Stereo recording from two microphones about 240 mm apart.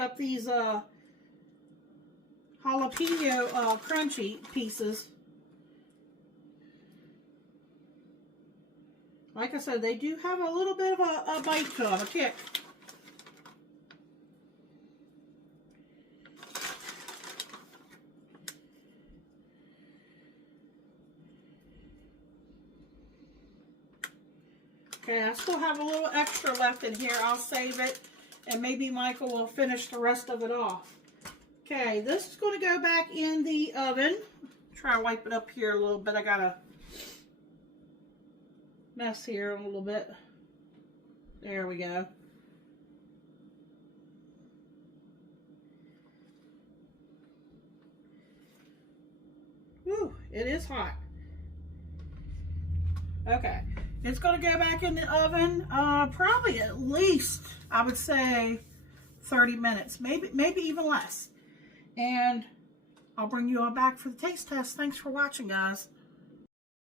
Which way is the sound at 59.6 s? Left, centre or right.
Centre.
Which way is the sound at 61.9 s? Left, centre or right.
Left.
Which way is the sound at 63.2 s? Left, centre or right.
Centre.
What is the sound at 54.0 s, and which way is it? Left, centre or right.
Speech, centre.